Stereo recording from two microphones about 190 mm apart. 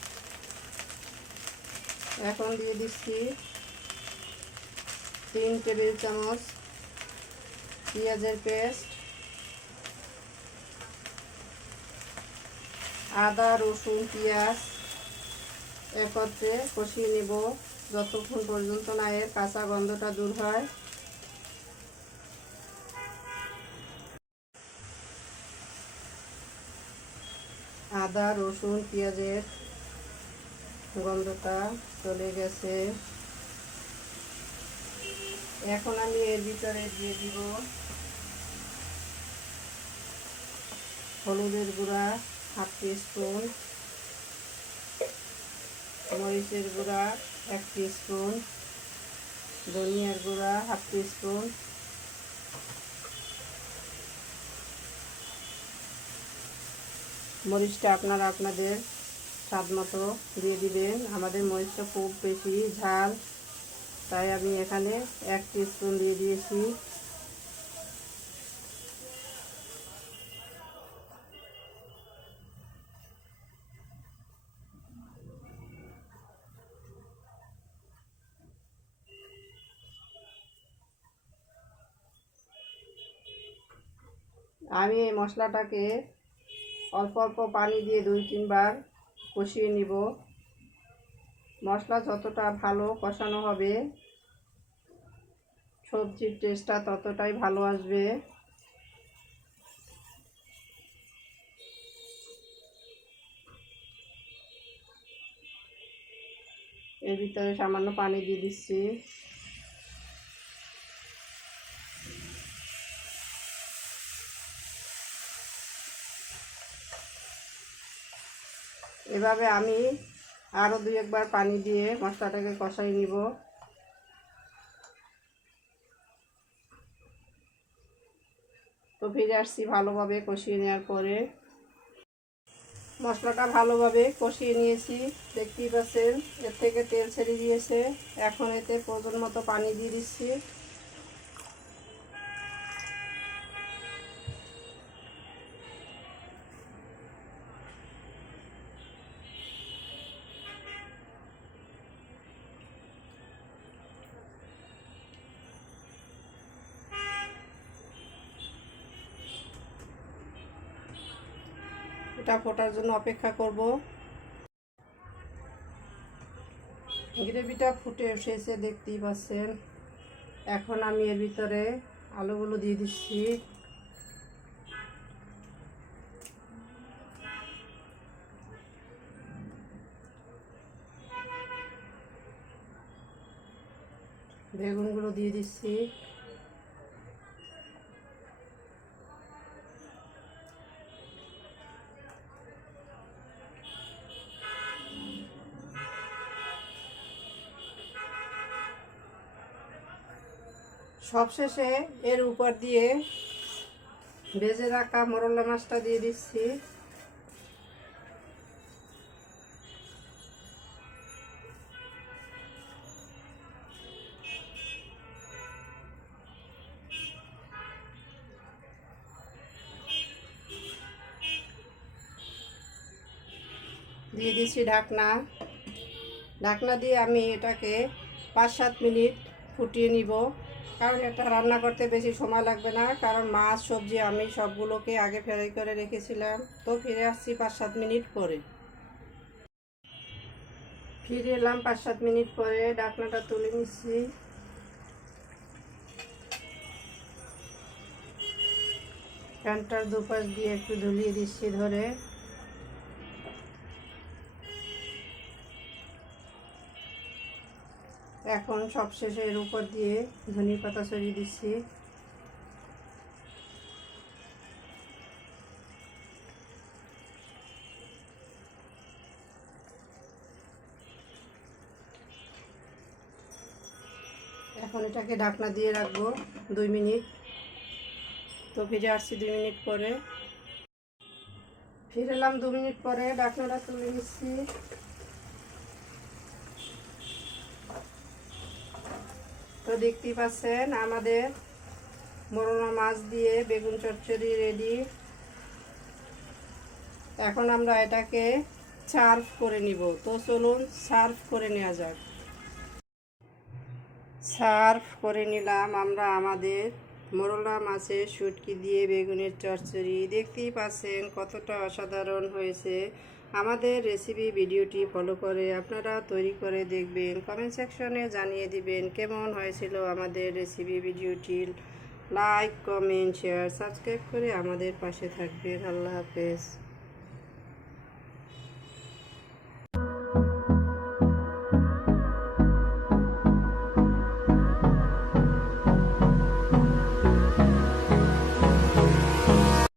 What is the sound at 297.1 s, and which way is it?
Speech, 30° left (ahead or behind).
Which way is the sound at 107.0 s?
20° left (ahead or behind).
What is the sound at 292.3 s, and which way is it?
A woman's voice, 5° left (ahead or behind).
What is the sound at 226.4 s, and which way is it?
Music, 20° left (ahead or behind).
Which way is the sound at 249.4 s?
Centre (ahead or behind).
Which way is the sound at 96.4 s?
20° left (ahead or behind).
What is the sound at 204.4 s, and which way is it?
Speech, 10° left (ahead or behind).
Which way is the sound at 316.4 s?
5° left (ahead or behind).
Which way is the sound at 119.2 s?
15° left (ahead or behind).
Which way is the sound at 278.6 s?
35° left (ahead or behind).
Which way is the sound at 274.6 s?
25° left (ahead or behind).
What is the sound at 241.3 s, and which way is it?
A woman's voice, 10° left (ahead or behind).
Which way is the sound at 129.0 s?
25° left (ahead or behind).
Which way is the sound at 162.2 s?
35° left (ahead or behind).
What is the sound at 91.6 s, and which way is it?
Speech, 15° left (ahead or behind).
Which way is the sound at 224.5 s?
35° left (ahead or behind).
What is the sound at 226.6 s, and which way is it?
A woman's voice, 25° left (ahead or behind).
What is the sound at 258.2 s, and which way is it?
A woman's voice, 25° left (ahead or behind).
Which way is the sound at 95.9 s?
20° left (ahead or behind).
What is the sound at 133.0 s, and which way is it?
A woman's voice, 15° left (ahead or behind).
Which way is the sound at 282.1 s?
10° left (ahead or behind).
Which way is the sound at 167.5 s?
35° left (ahead or behind).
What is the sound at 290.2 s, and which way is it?
A woman's voice, 5° left (ahead or behind).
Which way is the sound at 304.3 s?
5° right (ahead or behind).